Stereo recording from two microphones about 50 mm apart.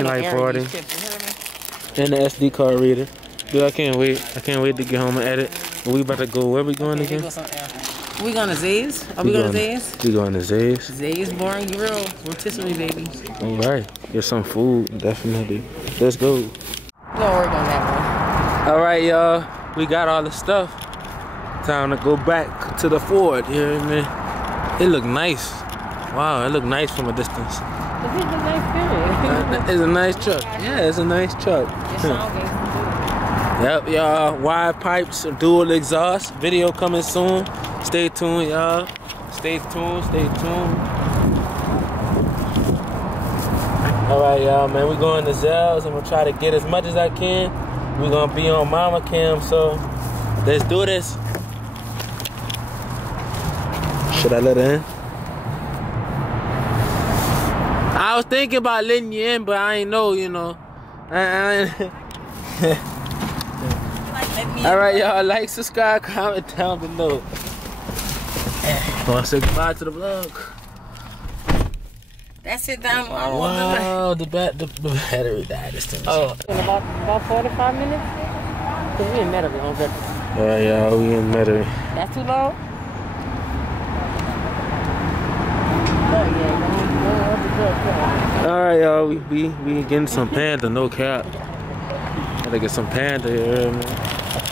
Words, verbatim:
Like forty. And the S D card reader. Dude, I can't wait. I can't wait to get home and edit. But we about to go. Where we going okay, again? Go we going to Zay's? Are we, we going to Zay's? We going to Zay's. Zay's Bar and Grill. Rotisserie, baby. All right. Get some food, definitely. Let's go. We're gonna work on that one. All right, y'all. We got all the stuff. Time to go back to the Ford. You know what I mean? It look nice. Wow, it look nice from a distance. This is a nice thing. It's a nice truck. Yeah, it's a nice truck. It's yep, y'all. Wide pipes, dual exhaust. Video coming soon. Stay tuned, y'all. Stay tuned. Stay tuned. All right, y'all, man. We're going to Zell's. I'm gonna try to get as much as I can. We're gonna be on Mama Cam, so let's do this. Should I let her in? I was thinking about letting you in, but I ain't know, you know. I, I like, all right, y'all. Like, subscribe, comment down below. Wanna say goodbye to the vlog? That's it, down. Wow, the, bat the, the battery died this time. Oh. In about, about forty-five minutes? Because we in Metairie on Veterans. All right, y'all. We in Metairie. That's too long? Oh, yeah. Alright, y'all, we, we we getting some Panda, no cap. Gotta get some Panda here, man.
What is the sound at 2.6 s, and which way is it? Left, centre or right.
Speech, centre.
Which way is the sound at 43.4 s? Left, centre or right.
Left.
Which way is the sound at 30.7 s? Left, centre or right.
Centre.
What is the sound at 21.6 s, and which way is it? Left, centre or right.
Speech, centre.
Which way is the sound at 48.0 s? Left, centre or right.
Left.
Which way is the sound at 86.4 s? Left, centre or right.
Left.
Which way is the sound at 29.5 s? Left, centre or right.
Centre.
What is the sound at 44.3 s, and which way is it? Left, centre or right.
Speech, left.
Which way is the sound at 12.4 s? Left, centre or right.
Centre.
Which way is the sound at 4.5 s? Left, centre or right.
Centre.